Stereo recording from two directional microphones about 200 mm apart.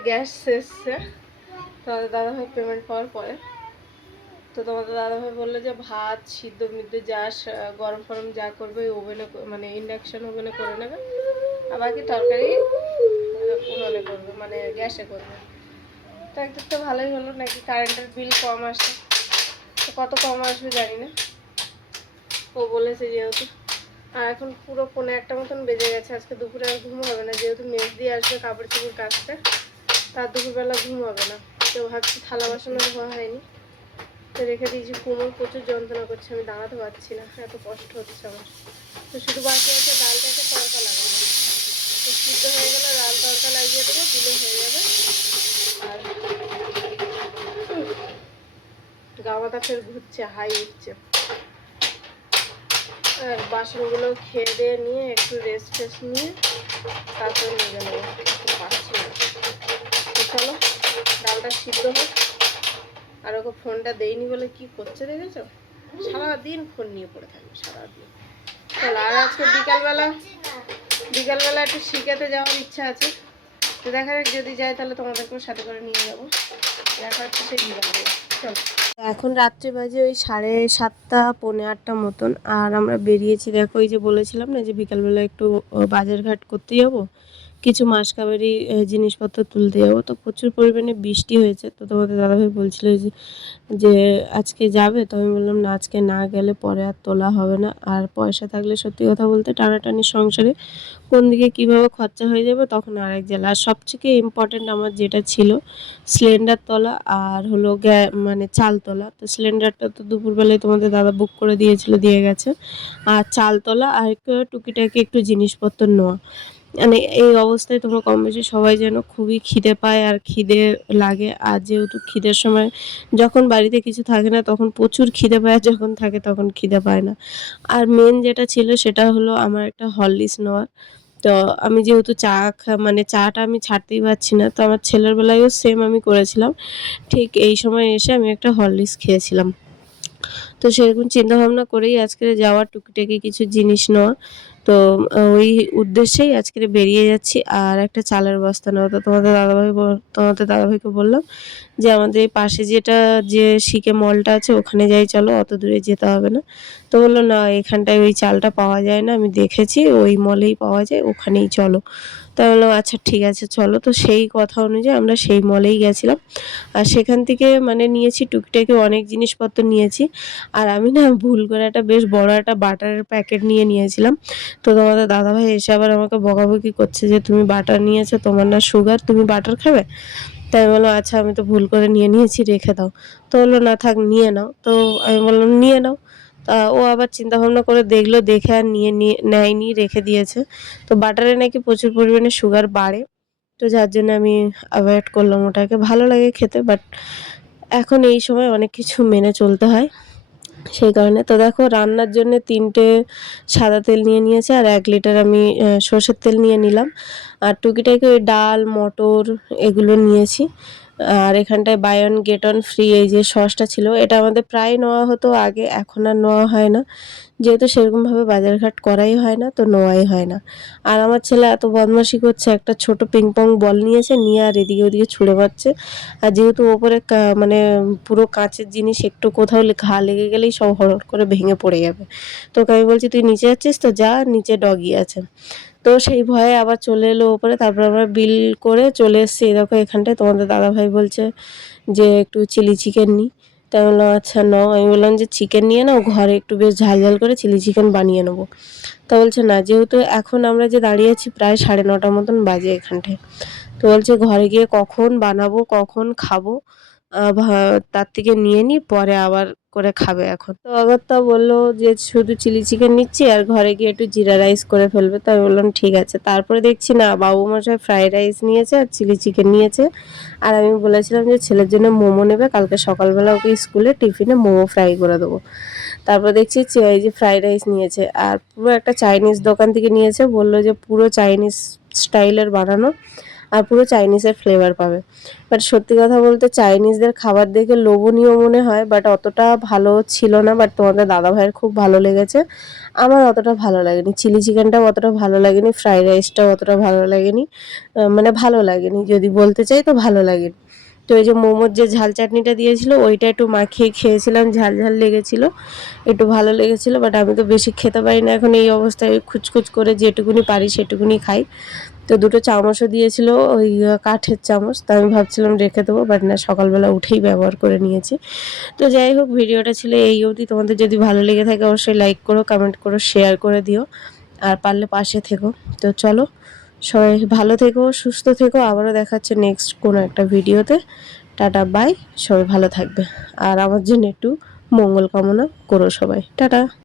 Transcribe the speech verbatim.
Gas এসছে তোমাদের দাদাভাই পেমেন্ট পাওয়ার পরে। তো তোমাদের দাদাভাই বললো যে ভাত সিদ্ধ মিদ্ধ যা গরম ফরম যা করবে ওভেনে মানে ইন্ডাকশান ওভেনে করে নেবে, আর বাকি তরকারি উনুনে করবে মানে গ্যাসে করবে। তো একদিক তো ভালোই হলো, নাকি কারেন্টের বিল কম আসে। তো কত কম আসবে জানি না, ও বলেছে যেহেতু। আর এখন পুরো পনেরো একটা মতন বেজে গেছে, আজকে দুপুরে আর ঘুম হবে না, যেহেতু মেজ দিয়ে আসবে কাপড় চোপড় কাচতে, তার দুপুরবেলা ঘুম হবে না। তো ভাবছি থালা বাসনও ধোয়া হয়নি, তো রেখে দিয়েছি। কোমর প্রচুর যন্ত্রণা করছে, আমি দাঁড়াতে পারছি না, এত কষ্ট হচ্ছে আমার। তো শুধু বাকি আছে ডালটাকে তড়কা লাগানো, তো সিদ্ধ হয়ে গেলে ডাল তড়কা লাগিয়ে দেবো, দিলে হয়ে যাবে। আর গাওয়াটা ফের ঘুরছে, হাই উঠছে। আর বাসনগুলো খেয়ে দিয়ে নিয়ে একটু রেস্ট টেস্ট নিয়ে তারপরে নিয়ে নেবো, পাচ্ছি না। তো চলো ডালটা সিদ্ধ হোক। আর ওকে ফোনটা দেয়নি বলে কি করছে দেখেছো, সারাদিন ফোন নিয়ে পড়ে থাকবে সারাদিন। চলো, আর আজকে বিকালবেলা বিকালবেলা একটু শিখাতে যাওয়ার ইচ্ছা আছে। তো দেখা যাক, যদি যাই তাহলে তোমাদেরকেও সাথে করে নিয়ে যাবো। দেখা হচ্ছে সেই বিকালে। চলো, এখন রাত্রে বাজে ওই সাড়ে সাতটা পৌনে আটটা মতন, আর আমরা বেরিয়েছি। দেখো ওই যে বলেছিলাম না যে বিকালবেলা একটু বাজার ঘাট করতে যাবো, কিছু মাসকাবারি জিনিসপত্র তুলতে যাবো। তো প্রচুর পরিমাণে বৃষ্টি হয়েছে, তো তোমাদের দাদাভাই বলছিল যে আজকে যাবে। তো আমি বললাম না, আজকে না গেলে পরে আর তোলা হবে না। আর পয়সা থাকলে সত্যি কথা বলতে টানাটানি সংসারে কোন দিকে কীভাবে খরচা হয়ে যাবে তখন আরেক জেলা। আর সবথেকে ইম্পর্টেন্ট আমার যেটা ছিল সিলিন্ডার তোলা আর হলো গ্যা মানে চাল তোলা। তো সিলিন্ডারটা তো দুপুরবেলায় তোমাদের দাদা বুক করে দিয়েছিল, দিয়ে গেছে। আর চাল তোলা আর একটু টুকিটাকি একটু জিনিসপত্র নেওয়া। মানে এই অবস্থায় তোমরা কম বেশি সবাই যেন খুবই খিদে পায় আর খিদে লাগে। আর যেহেতু খিদের সময় যখন বাড়িতে কিছু থাকে না তখন প্রচুর খিদে পায়, যখন থাকে তখন খিদে পায় না। আর মেন যেটা ছিল সেটা হলো আমার একটা হরলিক্স নেওয়ার। তো আমি যেহেতু চা খা মানে চাটা আমি ছাড়তেই পারছি না, তো আমার ছেলের বেলায়ও সেম আমি করেছিলাম, ঠিক এই সময় এসে আমি একটা হরলিক্স খেয়েছিলাম। তো সেরকম চিন্তাভাবনা করেই আজকে যাওয়ার, টুকিটাকি কিছু জিনিস নেওয়া। তো ওই উদ্দেশ্যেই আজকে বেরিয়ে যাচ্ছি। আর একটা চালের বস্তা নেওয়া। তো তোমাদের দাদাভাই তোমাদের দাদাভাইকে বললাম যে আমাদের পাশে যেটা যে শিকে মলটা আছে ওখানে যাই, চলো অত দূরে যেতে হবে না। তো বললো না, এখানটায় ওই চালটা পাওয়া যায় না, আমি দেখেছি ওই মলেই পাওয়া যায়, ওখানেই চলো। তাই বললাম আচ্ছা ঠিক আছে চলো। তো সেই কথা অনুযায়ী আমরা সেই মলেই গেছিলাম। আর সেখান থেকে মানে নিয়েছি টুকিটাকি অনেক জিনিসপত্র নিয়েছি। আর আমি না ভুল করে একটা বেশ বড় একটা বাটারের প্যাকেট নিয়ে নিয়েছিলাম। তো তোমাদের দাদাভাই এসে আবার আমাকে বকাবকি করছে যে তুমি বাটার নিয়েছো, তোমার না সুগার, তুমি বাটার খাবে। তাই বললো আচ্ছা আমি তো ভুল করে নিয়ে নিয়েছি, রেখে দাও। তো বললো না থাক নিয়ে নাও। তো আমি বললাম নিয়ে নাও। তা ও আবার চিন্তা ভাবনা করে দেখলো, দেখে আর নিয়ে নিয়ে নেয়নি, রেখে দিয়েছে। তো বাটারে নাকি প্রচুর পরিমাণে সুগার বাড়ে, তো যার জন্য আমি অ্যাভয়েড করলাম ওটাকে। ভালো লাগে খেতে, বাট এখন এই সময় অনেক কিছু মেনে চলতে হয়, সেই কারণে। তো দেখো রান্নার জন্য তিনটে সাদা তেল নিয়ে নিয়েছে আর এক লিটার আমি সর্ষের তেল নিয়ে নিলাম। আর টুকিটাকি ওই ডাল মটর এগুলো নিয়েছি। আর এখানটায় by one get one free এই যে সসটা ছিল, এটা আমাদের প্রায় নেওয়া হতো আগে, এখন আর নেওয়া হয় না, যেহেতু সেরকমভাবে বাজারঘাট করাই হয় না, তো নেওয়াই হয় না। আর আমার ছেলে এত বদমাশি করছে, একটা ছোট পিংপং বল নিয়েছে, নিয়ে আর এদিকে ওদিকে ছুঁড়ে পাচ্ছে। আর যেহেতু ওপরে মানে পুরো কাঁচের জিনিস, একটু কোথাও ঘা লেগে গেলেই সব হড় করে ভেঙে পড়ে যাবে। তোকে আমি বলছি তুই নিচে যাচ্ছিস তো যা, নিচে ডগি আছে। তো সেই ভয়ে আবার চলে এলো ওপরে। তারপর আমরা বিল করে চলে এসেছি। দেখো এখানটায় তোমাদের দাদাভাই বলছে যে একটু চিলি চিকেন নিই, তাই বললাম আচ্ছা নাও। আমি বললাম যে চিকেন নিয়ে নাও, ঘরে একটু বেশ ঝাল ঝাল করে চিলি চিকেন বানিয়ে নেবো। তা বলছে না, যেহেতু এখন আমরা যে দাঁড়িয়ে আছি প্রায় সাড়ে নটার মতন বাজে এখানটায়, তো বলছে ঘরে গিয়ে কখন বানাবো কখন খাবো, তার থেকে নিয়ে নিই, পরে আবার করে খাবে এখন। তো অগত্যা বললো যে শুধু চিলি চিকেন নিচ্ছি আর ঘরে গিয়ে একটু জিরা রাইস করে ফেলবে। তাই বললাম ঠিক আছে। তারপরে দেখছি না, বাবু মশাই ফ্রাইড রাইস নিয়েছে আর চিলি চিকেন নিয়েছে। আর আমি বলেছিলাম যে ছেলের জন্য মোমো নেবে, কালকে সকালবেলা ওকে স্কুলে টিফিনে মোমো ফ্রাই করে দেবো। তারপর দেখছি এই যে ফ্রাইড রাইস নিয়েছে, আর পুরো একটা চাইনিজ দোকান থেকে নিয়েছে, বললো যে পুরো চাইনিজ স্টাইলের বানানো আর পুরো চাইনিজের ফ্লেভার পাবে। বাট সত্যি কথা বলতে চাইনিজদের খাবার দেখে লোভনীয় মনে হয়, বাট অতটা ভালো ছিল না। বাট তোমাদের দাদা ভাইয়ের খুব ভালো লেগেছে, আমার অতটা ভালো লাগেনি। চিলি চিকেনটাও অতটা ভালো লাগেনি, ফ্রাইড রাইসটাও অতটা ভালো লাগেনি, মানে ভালো লাগেনি যদি বলতে চাই তো ভালো লাগেনি। তো এই যে মোমোর যে ঝাল চাটনিটা দিয়েছিল ওইটা একটু মাখিয়ে খেয়েছিলাম, ঝাল ঝাল লেগেছিলো, একটু ভালো লেগেছিলো। বাট আমি তো বেশি খেতে পারি না এখন এই অবস্থায়, খুচখুচ করে যেটুকুনি পারি সেটুকুনি খাই। তো দুটো চামচও দিয়েছিল, ওই কাঠের চামচ, তা আমি ভাবছিলাম রেখে দেবো, বাট না, সকালবেলা উঠেই ব্যবহার করে নিয়েছি। তো যাই হোক, ভিডিওটা ছিল এই অবধি। তোমাদের যদি ভালো লেগে থাকে অবশ্যই লাইক করো, কমেন্ট করো, শেয়ার করে দিও, আর পারলে পাশে থেকো। তো চলো, সবাই ভালো থেকো, সুস্থ থেকো। আবারও দেখাচ্ছে নেক্সট কোনো একটা ভিডিওতে। টাটা বাই, সবাই ভালো থাকবে। আর আমার জন্য একটু মঙ্গল কামনা করো সবাই। টাটা।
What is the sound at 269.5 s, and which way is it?
Speech, 30° left (ahead or behind).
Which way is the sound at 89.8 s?
35° left (ahead or behind).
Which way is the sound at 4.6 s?
20° left (ahead or behind).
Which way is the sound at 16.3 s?
15° left (ahead or behind).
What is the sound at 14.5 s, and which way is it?
Speech, 15° left (ahead or behind).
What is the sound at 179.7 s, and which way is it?
Speech, 35° left (ahead or behind).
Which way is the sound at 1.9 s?
20° left (ahead or behind).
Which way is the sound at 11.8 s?
15° left (ahead or behind).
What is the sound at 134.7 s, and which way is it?
Speech, 35° left (ahead or behind).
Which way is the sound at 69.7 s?
15° left (ahead or behind).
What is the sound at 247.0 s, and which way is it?
Speech, 30° left (ahead or behind).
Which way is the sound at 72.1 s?
15° left (ahead or behind).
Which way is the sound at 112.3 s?
35° left (ahead or behind).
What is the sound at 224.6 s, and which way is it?
Speech, 30° left (ahead or behind).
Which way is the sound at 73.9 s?
15° left (ahead or behind).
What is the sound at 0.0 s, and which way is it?
Speech, 10° left (ahead or behind).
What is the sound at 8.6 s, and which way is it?
Speech, 20° left (ahead or behind).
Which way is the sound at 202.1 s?
25° left (ahead or behind).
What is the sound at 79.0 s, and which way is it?
A woman's voice, 30° left (ahead or behind).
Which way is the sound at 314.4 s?
20° left (ahead or behind).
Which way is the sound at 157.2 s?
35° left (ahead or behind).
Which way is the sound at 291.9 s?
20° left (ahead or behind).